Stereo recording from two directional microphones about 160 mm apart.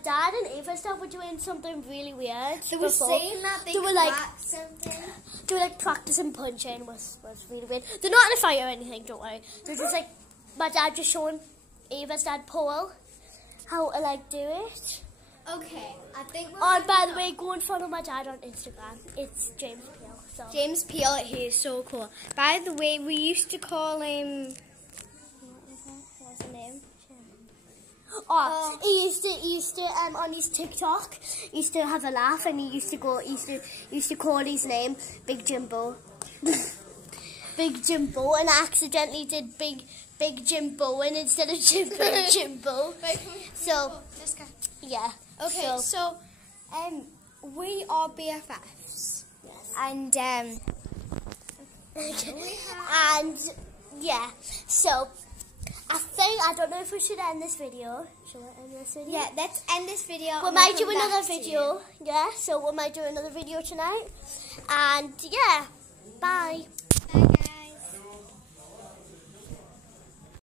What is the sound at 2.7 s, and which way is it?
A woman's voice, 40° right (ahead or behind).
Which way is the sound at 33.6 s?
15° right (ahead or behind).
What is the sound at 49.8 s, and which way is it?
A child's voice, centre (ahead or behind).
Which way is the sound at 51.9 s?
5° left (ahead or behind).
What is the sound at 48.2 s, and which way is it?
A child's voice, centre (ahead or behind).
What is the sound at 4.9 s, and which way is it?
A woman's voice, 10° right (ahead or behind).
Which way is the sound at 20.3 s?
Centre (ahead or behind).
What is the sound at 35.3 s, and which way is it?
A woman's voice, 55° left (ahead or behind).